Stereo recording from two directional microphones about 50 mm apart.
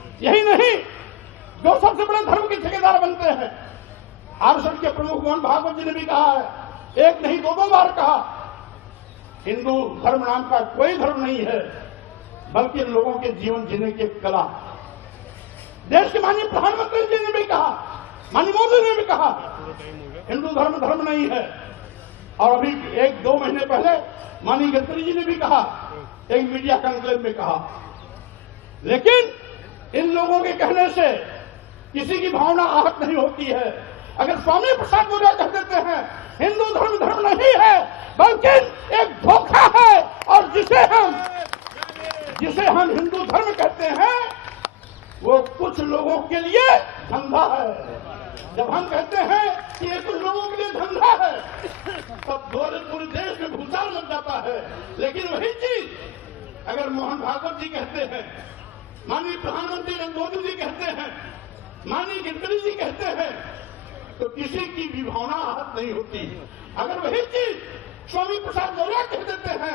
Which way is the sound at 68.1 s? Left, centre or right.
Right.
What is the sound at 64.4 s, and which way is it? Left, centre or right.
A man's voice, right.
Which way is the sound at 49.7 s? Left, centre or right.
Right.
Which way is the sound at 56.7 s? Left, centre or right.
Right.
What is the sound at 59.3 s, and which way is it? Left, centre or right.
A man's voice, right.